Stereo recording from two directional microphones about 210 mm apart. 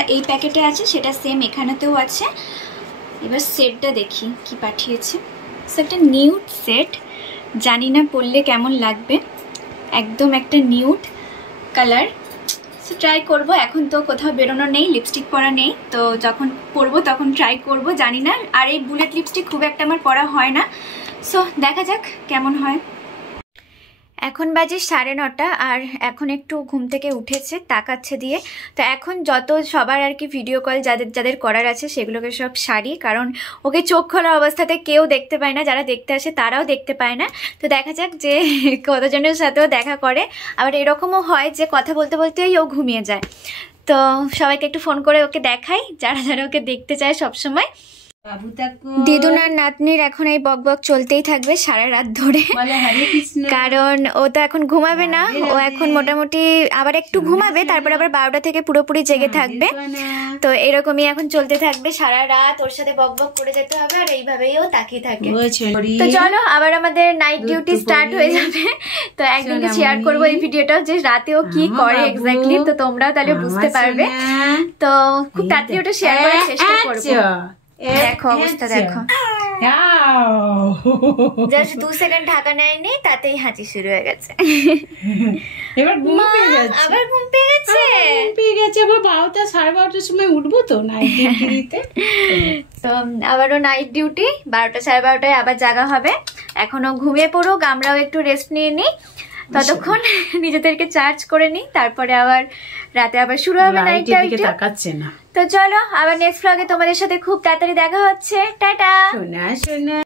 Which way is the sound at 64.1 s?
40° right (ahead or behind).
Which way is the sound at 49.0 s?
20° right (ahead or behind).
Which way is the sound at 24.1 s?
Centre (ahead or behind).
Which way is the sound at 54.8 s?
10° right (ahead or behind).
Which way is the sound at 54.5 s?
30° right (ahead or behind).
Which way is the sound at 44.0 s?
Centre (ahead or behind).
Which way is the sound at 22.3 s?
10° left (ahead or behind).